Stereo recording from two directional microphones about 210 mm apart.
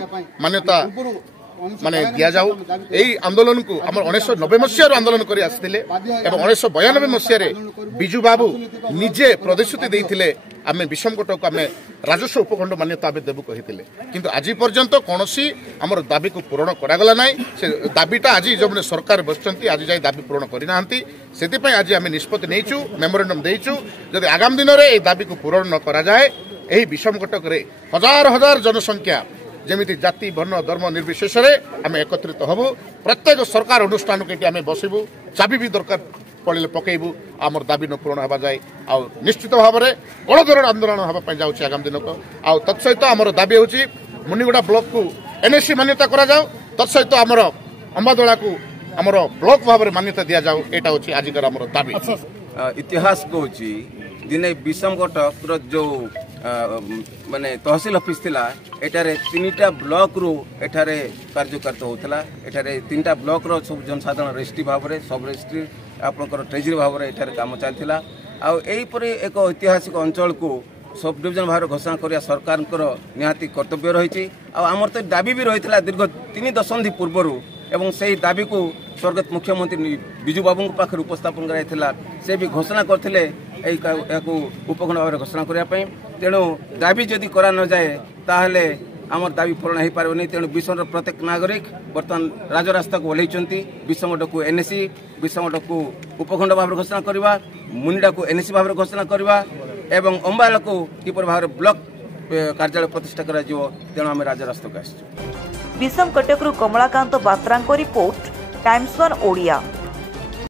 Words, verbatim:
मान्यता माने दिया जाऊ यही आंदोलन को आम उन्नीस नब्बे मसीह आंदोलन कर उन्नीस बयानबे मसीह बिजू बाबू निजे प्रतिश्रुति देते आम विषमकोट को आम राजस्व उपखंड मान्यता देवु कहते किंतु आज पर्यंत कौन आम दाबी को पूरण करागला ना से दाबीटा आज जो सरकार बसचंती आज जाए दाबी पूरण करना से आज आम निष्पत्ति नहींचु मेमोरेंडम देचु जदि आगामी दिन में दाबी को पूरण न करा जाए यही विषमकोटक हजार हजार जनसंख्या जमीती जाति वर्ण धर्म निर्विशेष आम एकत्रित हबु प्रत्येक सरकार अनुष्ठान के आम बसबू चाबी भी दरकार पड़े पकेबू आमर दाबी न पूरण हवा जाए आ निश्चित भाव में गणधरण आंदोलन हाँपाई जाऊँगी आगामी दिन को आ तत्सहित आमर दाबी हूँ मुनिगुड़ा ब्लॉक को एनएससी मान्यता करा जाओ तत्सहित आमर अंबादोला को आमर ब्लॉक भाव में मान्यता दि जाओ यहाँ हूँ आजिकार आमर दाबी। इतिहास कहूँ दिने विषमकोटक जो माने तहसील ऑफिस थिला एटारे तीनटा ब्लॉक रु एटारे कार्यकारिता होतला एटारे तीनटा ब्लॉक रो सब जनसाधारण रेजिस्ट्री भाव में सब रेजिस्ट्री आपनकर ट्रेजरी भाव में एटारे काम चलथिला आ एही परे एक ऐतिहासिक अंचल को सब डिविजन भाव घोषणा करिया सरकार निहाती कर्तव्य रही आमर तो दाबी भी रही दीर्घ तीन दशंधि पूर्व एवं से दाबी को स्वर्गत मुख्यमंत्री बिजू बाबू पाखे उपस्थापन कराइथिला से भी घोषणा करथिले उपखंड भाव घोषणा करने तेणु दाबी जदि करा न जाए ताहले आमर दाबी पूरण हो पारे तेणु विषम प्रत्येक नागरिक बर्तमान राजरास्ता को ओह्लैंती विषमकोट को एनएससी विषमकोट को उपखंड भाव घोषणा करवा मुनिडा को एनएससी भाव घोषणा करवा एवं अंबाला को किपर भाव ब्लॉक कार्यालय प्रतिष्ठा करा जिवो तेणु आम राजरास्ता को आसछु। विषमकोटक Kamlakant Batra report times one Odia.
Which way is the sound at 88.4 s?
5° left (ahead or behind).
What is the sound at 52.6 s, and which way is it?
Speech, 5° left (ahead or behind).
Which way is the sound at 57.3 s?
Centre (ahead or behind).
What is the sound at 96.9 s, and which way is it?
A man's voice, 5° left (ahead or behind).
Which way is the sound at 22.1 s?
5° right (ahead or behind).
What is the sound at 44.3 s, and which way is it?
A man's voice, 5° right (ahead or behind).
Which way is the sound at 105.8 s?
Centre (ahead or behind).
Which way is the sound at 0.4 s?
Centre (ahead or behind).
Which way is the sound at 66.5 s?
Centre (ahead or behind).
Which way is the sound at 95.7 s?
5° left (ahead or behind).